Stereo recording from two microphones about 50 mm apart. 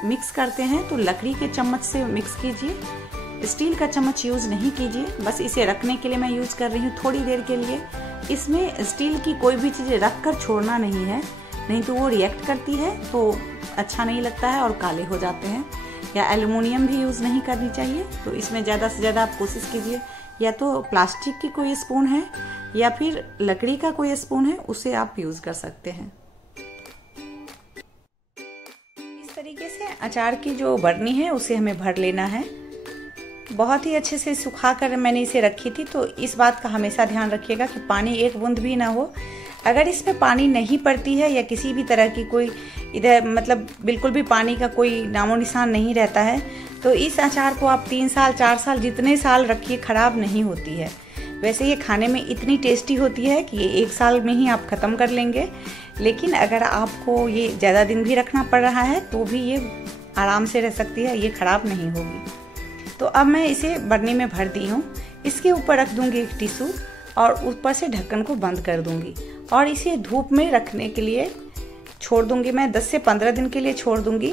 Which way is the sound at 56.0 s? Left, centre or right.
Centre.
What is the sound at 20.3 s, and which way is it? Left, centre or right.
Speech, right.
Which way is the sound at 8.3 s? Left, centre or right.
Right.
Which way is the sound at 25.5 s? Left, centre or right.
Right.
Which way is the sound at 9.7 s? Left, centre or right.
Right.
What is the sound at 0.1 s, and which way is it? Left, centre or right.
Speech, right.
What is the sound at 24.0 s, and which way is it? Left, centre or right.
Speech, right.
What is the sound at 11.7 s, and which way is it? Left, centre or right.
Speech, right.